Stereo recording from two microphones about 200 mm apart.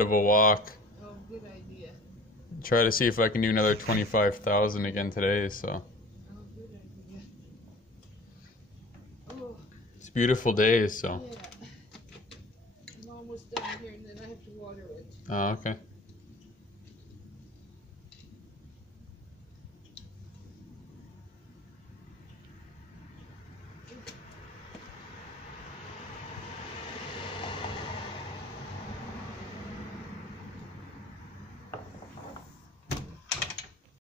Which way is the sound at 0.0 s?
45° left (ahead or behind).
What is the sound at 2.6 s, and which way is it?
Speech, 45° left (ahead or behind).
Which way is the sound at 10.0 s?
40° left (ahead or behind).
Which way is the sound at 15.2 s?
40° left (ahead or behind).